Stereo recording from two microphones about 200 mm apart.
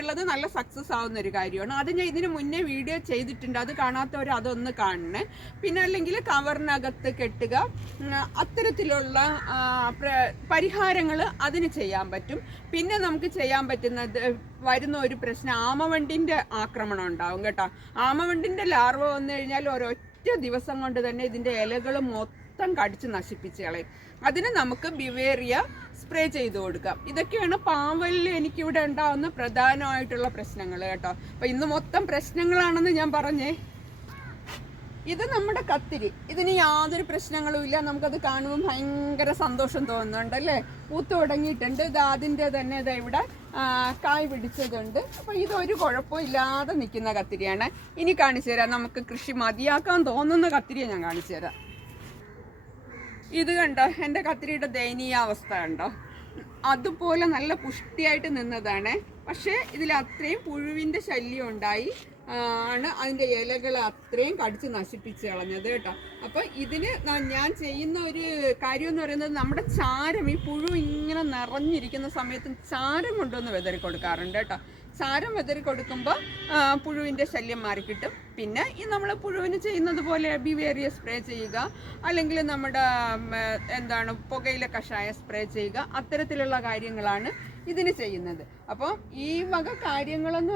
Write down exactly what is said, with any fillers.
ഉള്ളത് നല്ല സക്സസ് ആവുന്ന ഒരു കാര്യമാണ്. അത് ഞാൻ ഇതിന് മുന്നേ വീഡിയോ ചെയ്തിട്ടുണ്ട്, അത് കാണാത്തവർ അതൊന്ന് കാണണേ. പിന്നെ അല്ലെങ്കിൽ കവറിനകത്ത് കെട്ടുക, അത്തരത്തിലുള്ള പരിഹാരങ്ങൾ അതിന് ചെയ്യാൻ പറ്റും. പിന്നെ നമുക്ക് ചെയ്യാൻ പറ്റുന്നത് വരുന്ന ഒരു പ്രശ്നം ആമവണ്ടിൻ്റെ ആക്രമണം ഉണ്ടാവും കേട്ടോ. ആമവണ്ടിൻ്റെ ലാർവ വന്നു കഴിഞ്ഞാൽ ഒരൊറ്റ ദിവസം കൊണ്ട് തന്നെ ഇതിൻ്റെ ഇലകൾ മൊത്തം കടിച്ച് നശിപ്പിച്ച് കളയും. അതിന് നമുക്ക് ബിവേറിയ സ്പ്രേ ചെയ്ത് കൊടുക്കാം. ഇതൊക്കെയാണ് പാവലിൽ എനിക്കിവിടെ ഉണ്ടാകുന്ന പ്രധാനമായിട്ടുള്ള പ്രശ്നങ്ങൾ കേട്ടോ. അപ്പം ഇന്ന് മൊത്തം പ്രശ്നങ്ങളാണെന്ന് ഞാൻ പറഞ്ഞേ. ഇത് നമ്മുടെ കത്തിരി, ഇതിന് യാതൊരു പ്രശ്നങ്ങളും ഇല്ല. നമുക്കത് കാണുമ്പോൾ ഭയങ്കര സന്തോഷം തോന്നുന്നുണ്ട് അല്ലേ. പൂത്ത് തുടങ്ങിയിട്ടുണ്ട്. ഇത് അതിൻ്റെ തന്നെ ഇതാ ഇവിടെ കായ് പിടിച്ചതുണ്ട്. അപ്പോൾ ഇതൊരു കുഴപ്പവും ഇല്ലാതെ നിൽക്കുന്ന കത്തിരിയാണ്. ഇനി കാണിച്ചു തരാം, നമുക്ക് കൃഷി മതിയാക്കാൻ തോന്നുന്ന കത്തിരിയെ ഞാൻ കാണിച്ചു തരാം. ഇത് കണ്ടോ, എൻ്റെ കത്തിരിയുടെ ദയനീയാവസ്ഥ കണ്ടോ. അതുപോലെ നല്ല പുഷ്ടിയായിട്ട് നിന്നതാണ്. പക്ഷേ ഇതിൽ അത്രയും പുഴുവിൻ്റെ ശല്യം ഉണ്ടായി ആണ് അതിൻ്റെ ഇലകൾ അത്രയും കടിച്ച് നശിപ്പിച്ച് കളഞ്ഞത് കേട്ടോ. അപ്പോൾ ഇതിന് ഞാൻ ചെയ്യുന്ന ഒരു കാര്യം എന്ന് പറയുന്നത്, നമ്മുടെ ചാരം, ഈ പുഴു ഇങ്ങനെ നിറഞ്ഞിരിക്കുന്ന സമയത്ത് ചാരം കൊണ്ടുവന്ന് വിതറി കൊടുക്കാറുണ്ട് കേട്ടോ. ചാരം വിതറി കൊടുക്കുമ്പോൾ പുഴുവിൻ്റെ ശല്യം മാറിക്കിട്ടും. പിന്നെ ഈ നമ്മൾ പുഴുവിന് ചെയ്യുന്നത് പോലെ ബിവേറിയ സ്പ്രേ ചെയ്യുക, അല്ലെങ്കിൽ നമ്മുടെ എന്താണ് പുകയില കഷായ സ്പ്രേ ചെയ്യുക, അത്തരത്തിലുള്ള കാര്യങ്ങളാണ് ഇതിന് ചെയ്യുന്നത്. അപ്പോൾ ഈ വക കാര്യങ്ങളൊന്നും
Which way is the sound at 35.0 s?
5° right (ahead or behind).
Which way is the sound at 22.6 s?
Centre (ahead or behind).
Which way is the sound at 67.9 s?
25° right (ahead or behind).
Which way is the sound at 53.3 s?
Centre (ahead or behind).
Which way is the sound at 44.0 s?
5° right (ahead or behind).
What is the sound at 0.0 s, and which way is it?
Speech, centre (ahead or behind).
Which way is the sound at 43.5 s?
5° left (ahead or behind).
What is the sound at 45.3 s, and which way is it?
Speech, 5° right (ahead or behind).